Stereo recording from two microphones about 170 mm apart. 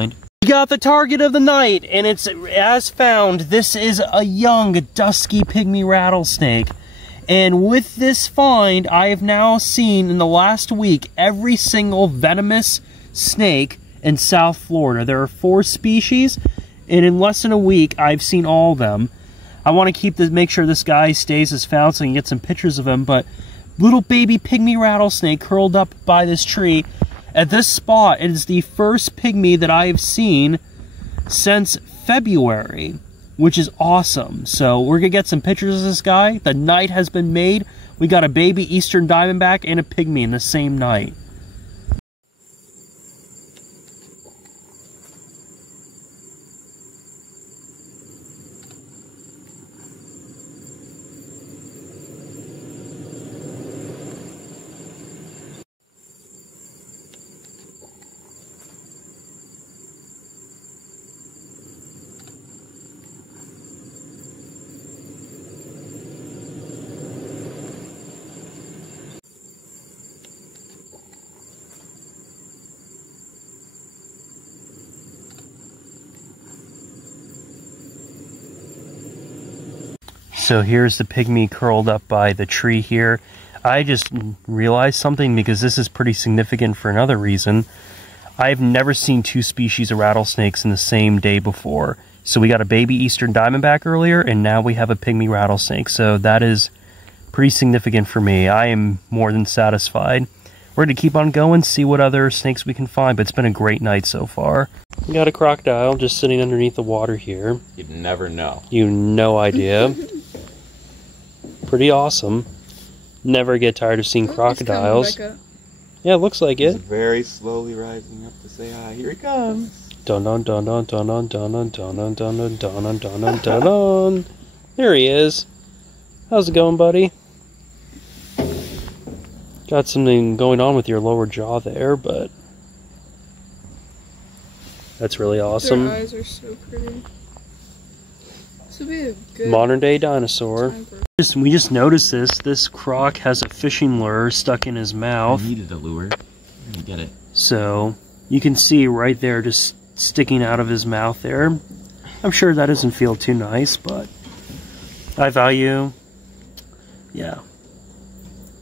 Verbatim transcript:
We got the target of the night, and it's as found. This is a young dusky pygmy rattlesnake. And with this find, I have now seen in the last week every single venomous snake in South Florida. There are four species, and in less than a week, I've seen all of them. I want to keep this, make sure this guy stays as found so I can get some pictures of him, but little baby pygmy rattlesnake curled up by this tree. At this spot, it is the first pygmy that I have seen since February, which is awesome. So we're going to get some pictures of this guy. The night has been made. We got a baby eastern diamondback and a pygmy in the same night. So here's the pygmy curled up by the tree here. I just realized something because this is pretty significant for another reason. I've never seen two species of rattlesnakes in the same day before. So we got a baby eastern diamondback earlier, and now we have a pygmy rattlesnake. So that is pretty significant for me. I am more than satisfied. We're going to keep on going, see what other snakes we can find, but it's been a great night so far. We got a crocodile just sitting underneath the water here. You'd never know. You no idea. Pretty awesome. Never get tired of seeing crocodiles. Kind of like a... Yeah, it looks like it. He's very slowly rising up to say hi. Here he comes. Dun dun dun dun dun dun dun dun dun dun dun dun dun dun dun dun. There he is. How's it going, buddy? Got something going on with your lower jaw there, but that's really awesome. Their eyes are so pretty. This would be a good modern day dinosaur. Just, we just noticed this. This croc has a fishing lure stuck in his mouth. I needed a lure. Let me get it. So you can see right there, just sticking out of his mouth there. I'm sure that doesn't feel too nice, but I value. Yeah.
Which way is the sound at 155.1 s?
15° left (ahead or behind).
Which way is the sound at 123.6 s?
5° left (ahead or behind).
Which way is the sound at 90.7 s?
10° left (ahead or behind).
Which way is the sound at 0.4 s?
15° left (ahead or behind).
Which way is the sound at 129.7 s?
5° left (ahead or behind).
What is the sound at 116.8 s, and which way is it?
Speech, 55° right (ahead or behind).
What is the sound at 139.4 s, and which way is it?
Speech, centre (ahead or behind).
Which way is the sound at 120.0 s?
Centre (ahead or behind).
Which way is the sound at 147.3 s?
10° left (ahead or behind).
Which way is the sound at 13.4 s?
15° left (ahead or behind).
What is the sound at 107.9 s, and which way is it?
Speech, 60° right (ahead or behind).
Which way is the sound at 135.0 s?
Centre (ahead or behind).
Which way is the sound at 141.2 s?
10° left (ahead or behind).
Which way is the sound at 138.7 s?
70° left (ahead or behind).